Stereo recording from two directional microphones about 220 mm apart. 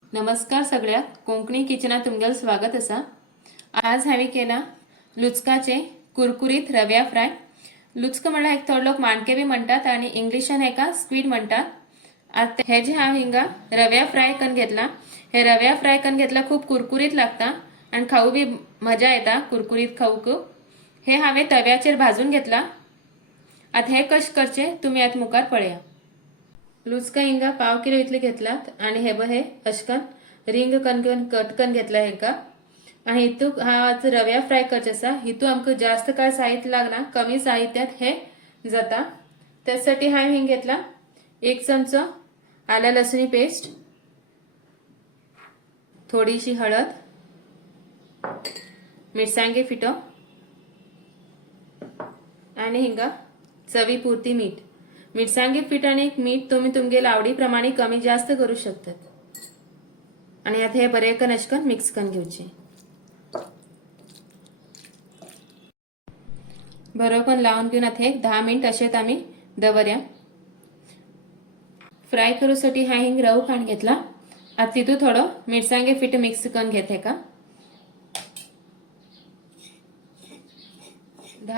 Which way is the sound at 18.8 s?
50° right (ahead or behind).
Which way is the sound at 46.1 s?
35° right (ahead or behind).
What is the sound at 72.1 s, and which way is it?
A woman's voice, 45° right (ahead or behind).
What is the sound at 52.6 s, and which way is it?
A woman's voice, 40° right (ahead or behind).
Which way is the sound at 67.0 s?
50° right (ahead or behind).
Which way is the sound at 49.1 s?
35° right (ahead or behind).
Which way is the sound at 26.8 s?
40° right (ahead or behind).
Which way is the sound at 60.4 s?
35° right (ahead or behind).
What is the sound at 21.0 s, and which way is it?
A woman's voice, 50° right (ahead or behind).